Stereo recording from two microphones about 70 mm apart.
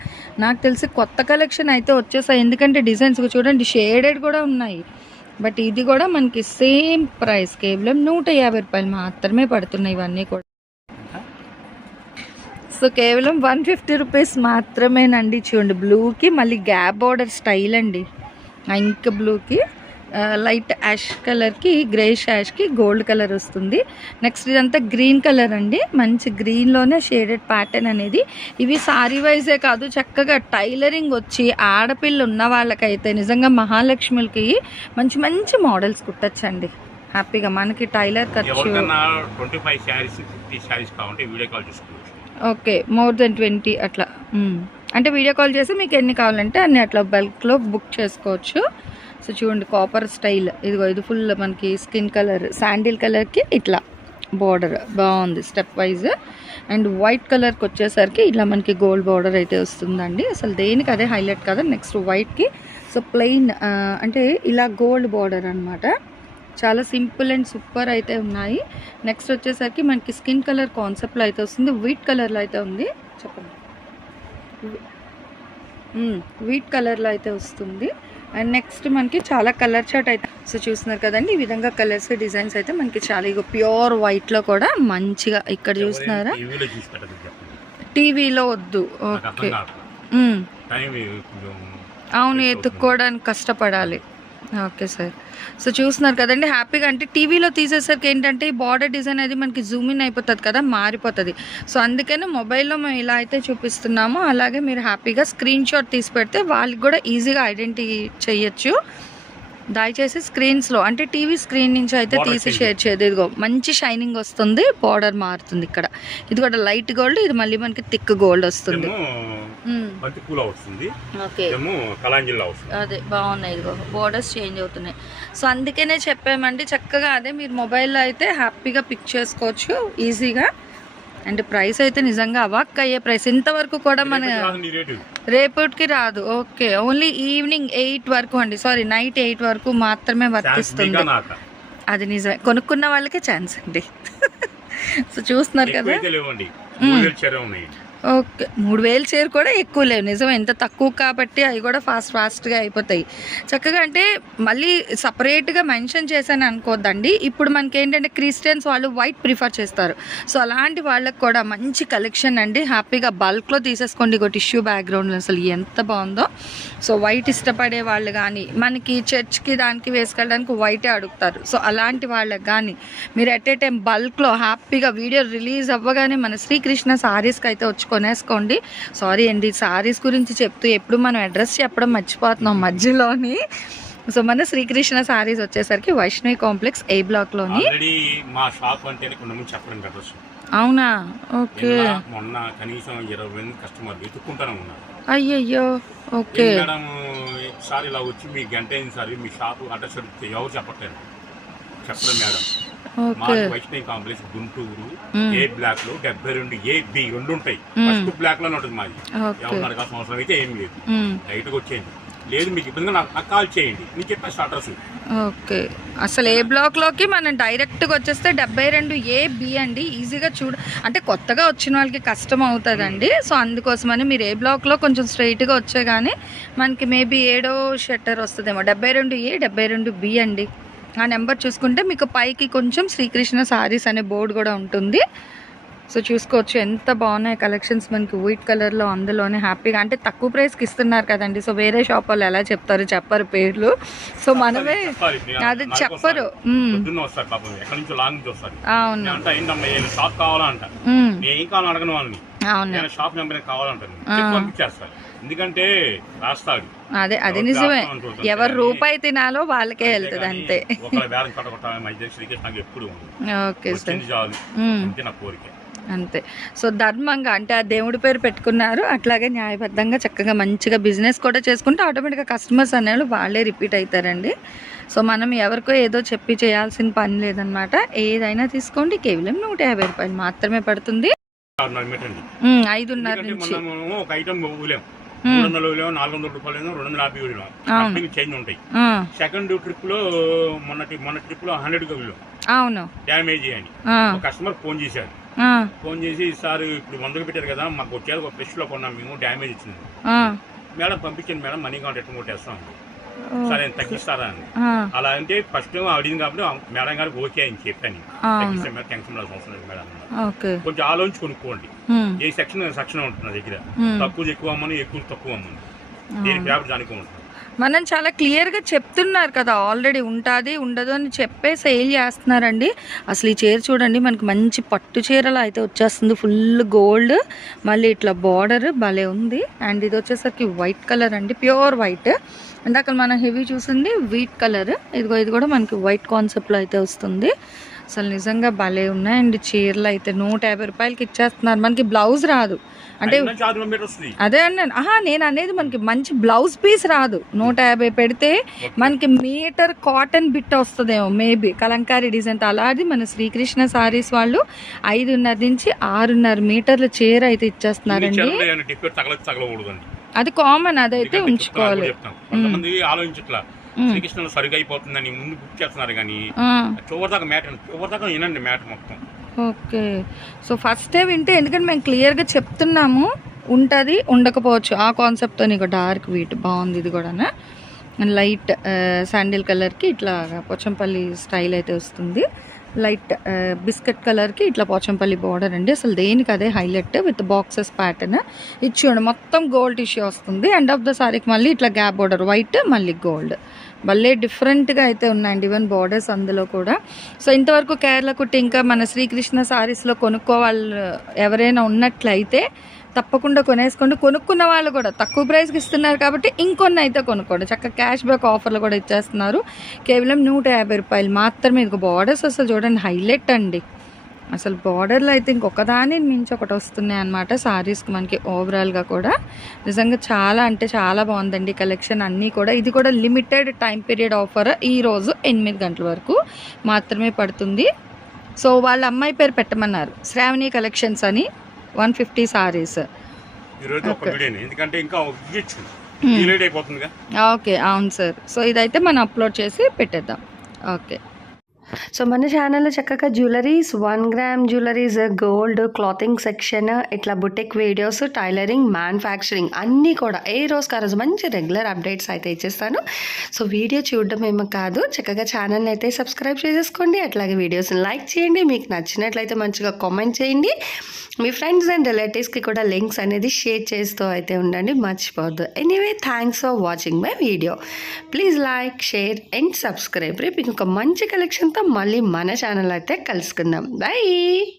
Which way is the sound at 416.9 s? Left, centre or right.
Centre.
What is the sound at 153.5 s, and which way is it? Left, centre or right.
Speech, left.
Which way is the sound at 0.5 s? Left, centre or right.
Left.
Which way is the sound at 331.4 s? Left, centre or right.
Left.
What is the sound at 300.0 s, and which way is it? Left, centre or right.
A man's voice, centre.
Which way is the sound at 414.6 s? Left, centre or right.
Left.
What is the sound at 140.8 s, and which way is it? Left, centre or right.
Speech, left.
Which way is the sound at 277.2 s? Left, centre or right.
Left.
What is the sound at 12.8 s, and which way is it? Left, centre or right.
A woman's voice, centre.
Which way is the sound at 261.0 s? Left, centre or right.
Left.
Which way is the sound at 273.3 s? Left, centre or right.
Left.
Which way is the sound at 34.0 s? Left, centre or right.
Left.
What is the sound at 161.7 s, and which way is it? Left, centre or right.
Speech, left.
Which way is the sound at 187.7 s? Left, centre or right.
Left.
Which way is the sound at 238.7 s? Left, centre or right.
Left.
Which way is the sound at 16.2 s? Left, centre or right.
Left.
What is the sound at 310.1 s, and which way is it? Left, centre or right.
Speech, centre.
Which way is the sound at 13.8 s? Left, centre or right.
Left.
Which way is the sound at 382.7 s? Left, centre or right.
Left.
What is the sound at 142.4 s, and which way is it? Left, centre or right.
A woman's voice, left.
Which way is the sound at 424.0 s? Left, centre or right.
Centre.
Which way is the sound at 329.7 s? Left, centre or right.
Left.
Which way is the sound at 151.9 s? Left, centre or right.
Left.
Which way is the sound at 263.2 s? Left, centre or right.
Centre.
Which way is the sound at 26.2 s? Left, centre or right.
Left.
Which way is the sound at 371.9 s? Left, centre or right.
Left.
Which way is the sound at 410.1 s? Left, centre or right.
Left.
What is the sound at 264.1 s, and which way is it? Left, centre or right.
Speech, left.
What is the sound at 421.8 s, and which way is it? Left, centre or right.
Speech, left.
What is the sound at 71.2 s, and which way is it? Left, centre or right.
Speech, centre.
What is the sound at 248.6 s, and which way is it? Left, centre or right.
Speech, centre.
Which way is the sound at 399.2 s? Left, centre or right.
Left.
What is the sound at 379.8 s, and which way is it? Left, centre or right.
A woman's voice, centre.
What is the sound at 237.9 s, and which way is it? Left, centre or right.
Speech, left.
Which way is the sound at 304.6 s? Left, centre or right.
Centre.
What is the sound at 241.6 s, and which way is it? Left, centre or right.
Speech, left.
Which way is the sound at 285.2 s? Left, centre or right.
Centre.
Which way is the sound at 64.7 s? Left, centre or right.
Left.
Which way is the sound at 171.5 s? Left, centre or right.
Centre.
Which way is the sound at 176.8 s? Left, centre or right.
Left.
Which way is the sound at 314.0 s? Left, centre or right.
Left.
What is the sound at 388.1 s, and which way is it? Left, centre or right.
Speech, left.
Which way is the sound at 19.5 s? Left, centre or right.
Left.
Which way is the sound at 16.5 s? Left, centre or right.
Centre.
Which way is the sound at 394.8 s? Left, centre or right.
Left.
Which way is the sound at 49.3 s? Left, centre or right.
Left.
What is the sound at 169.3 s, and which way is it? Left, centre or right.
Speech, left.